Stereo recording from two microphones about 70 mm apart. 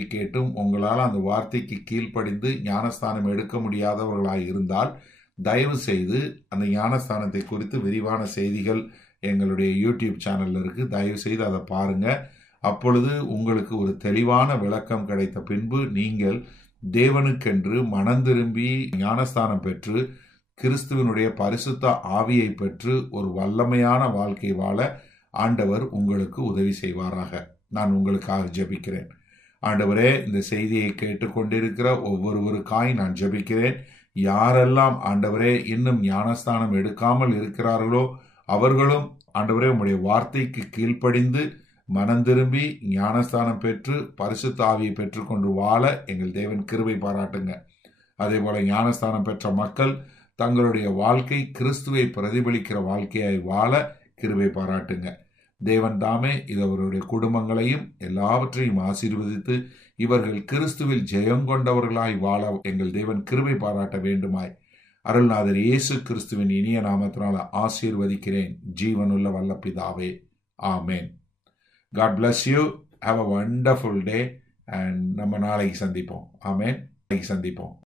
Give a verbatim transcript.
கேட்டும் உங்களால் அந்த வார்த்தைக்கு கீழ்ப்படிந்து ஞானஸ்தானம் எடுக்க முடியாதவர்களாக இருந்தால் தயவு செய்து அந்த ஞானஸ்தானத்தை குறித்து விரிவான செய்திகள் எங்களுடைய யூடியூப் சேனலில் இருக்குது. தயவு செய்து அதை பாருங்கள். அப்பொழுது உங்களுக்கு ஒரு தெளிவான விளக்கம் கிடைத்த பின்பு நீங்கள் தேவனுக்கென்று மனம் திரும்பி ஞானஸ்தானம் பெற்று கிறிஸ்துவனுடைய பரிசுத்த ஆவியை பெற்று ஒரு வல்லமையான வாழ்க்கை வாழ ஆண்டவர் உங்களுக்கு உதவி செய்வாராக. நான் உங்களுக்காக ஜெபிக்கிறேன். ஆண்டவரே, இந்த செய்தியை கேட்டுக்கொண்டிருக்கிற ஒவ்வொருவருக்காய் நான் ஜெபிக்கிறேன். யாரெல்லாம் ஆண்டவரே இன்னும் ஞானஸ்தானம் எடுக்காமல் இருக்கிறார்களோ அவர்களும் ஆண்டவரே உம்முடைய வார்த்தைக்கு கீழ்ப்படிந்து மனம் திரும்பி ஞானஸ்தானம் பெற்று பரிசுத்த ஆவியை பெற்றுக்கொண்டு வாழ எங்கள் தேவன் கிருபை பாராட்டுங்க. அதே போல ஞானஸ்தானம் பெற்ற மக்கள் தங்களுடைய வாழ்க்கை கிறிஸ்துவை பிரதிபலிக்கிற வாழ்க்கையாய் வாழ கிருபை பாராட்டுங்க. தேவன் தாமே இது அவருடைய குடும்பங்களையும் எல்லாவற்றையும் ஆசீர்வதித்து இவர்கள் கிறிஸ்துவில் ஜெயம் கொண்டவர்களாய் வாழ எங்கள் தேவன் கிருபை பாராட்ட வேண்டுமாய் அருள்நாதர் இயேசு கிறிஸ்துவின் இனிய நாமத்தினால ஆசீர்வதிக்கிறேன். ஜீவனுள்ள வல்ல பிதாவே, ஆமேன். God bless you. Have a wonderful day. And நம்ம நாளைக்கு சந்திப்போம். ஆமேன். நாளைக்கு சந்திப்போம்.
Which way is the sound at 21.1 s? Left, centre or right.
Left.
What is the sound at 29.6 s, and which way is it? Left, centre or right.
Speech, left.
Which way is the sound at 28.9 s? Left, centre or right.
Centre.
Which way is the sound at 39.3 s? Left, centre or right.
Left.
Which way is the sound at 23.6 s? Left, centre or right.
Left.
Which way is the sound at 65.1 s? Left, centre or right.
Left.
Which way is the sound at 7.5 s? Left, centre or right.
Left.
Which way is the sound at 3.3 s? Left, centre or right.
Left.